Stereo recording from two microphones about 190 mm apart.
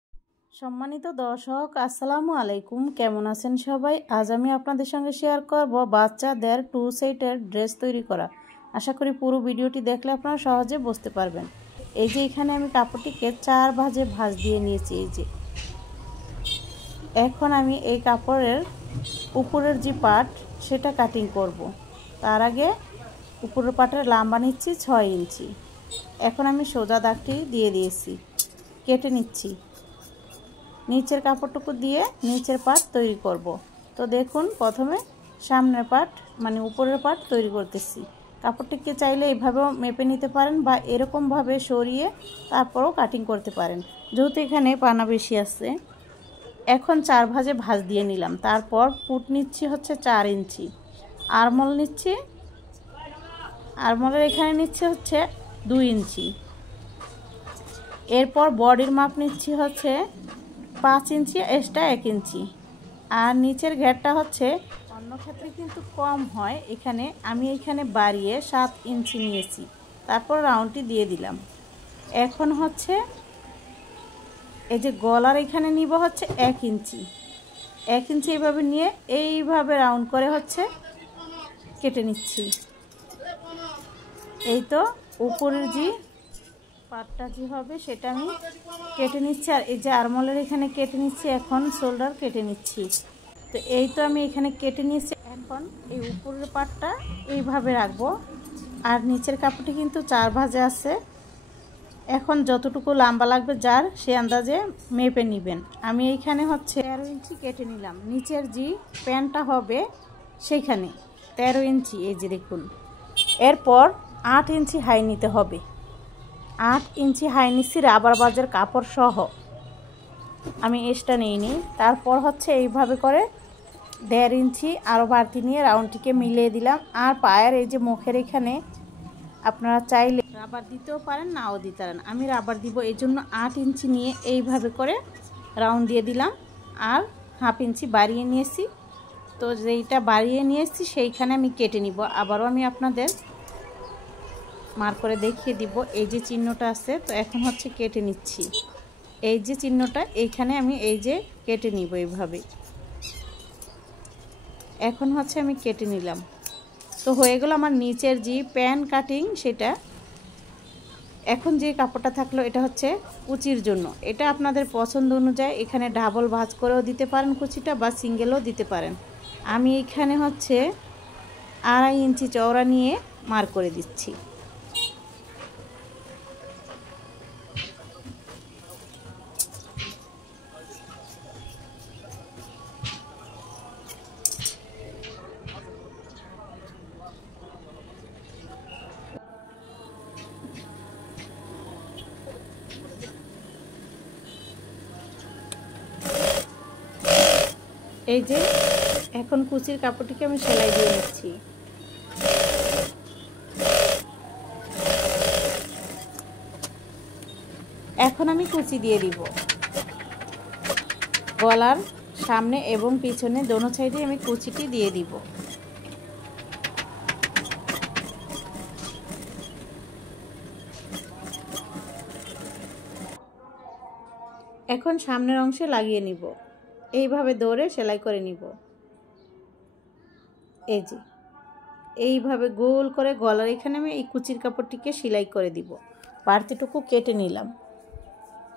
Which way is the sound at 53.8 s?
5° left (ahead or behind).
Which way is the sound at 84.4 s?
10° left (ahead or behind).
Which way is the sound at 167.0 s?
5° left (ahead or behind).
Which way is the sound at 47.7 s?
5° left (ahead or behind).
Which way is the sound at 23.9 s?
15° left (ahead or behind).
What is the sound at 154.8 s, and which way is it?
Speech, centre (ahead or behind).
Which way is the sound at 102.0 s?
10° left (ahead or behind).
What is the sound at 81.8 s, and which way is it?
A woman's voice, 10° left (ahead or behind).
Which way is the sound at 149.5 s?
Centre (ahead or behind).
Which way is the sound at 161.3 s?
5° left (ahead or behind).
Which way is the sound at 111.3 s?
5° left (ahead or behind).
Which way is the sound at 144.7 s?
5° left (ahead or behind).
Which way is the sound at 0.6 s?
15° left (ahead or behind).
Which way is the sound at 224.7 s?
10° left (ahead or behind).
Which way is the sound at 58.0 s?
5° left (ahead or behind).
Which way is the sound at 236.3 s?
20° left (ahead or behind).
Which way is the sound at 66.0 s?
10° left (ahead or behind).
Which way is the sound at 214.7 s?
Centre (ahead or behind).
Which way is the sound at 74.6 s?
10° left (ahead or behind).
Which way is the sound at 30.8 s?
15° left (ahead or behind).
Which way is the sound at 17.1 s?
15° left (ahead or behind).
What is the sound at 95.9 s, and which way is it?
A woman's voice, 10° left (ahead or behind).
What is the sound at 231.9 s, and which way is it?
A woman's voice, 10° left (ahead or behind).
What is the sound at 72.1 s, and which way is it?
A woman's voice, 10° left (ahead or behind).